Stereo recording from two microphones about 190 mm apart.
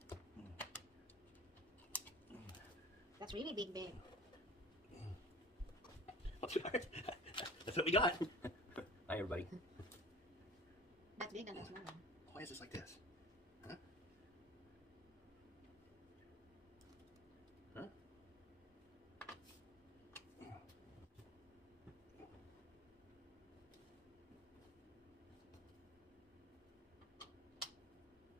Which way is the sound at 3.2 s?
25° right (ahead or behind).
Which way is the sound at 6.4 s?
35° left (ahead or behind).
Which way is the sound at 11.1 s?
35° right (ahead or behind).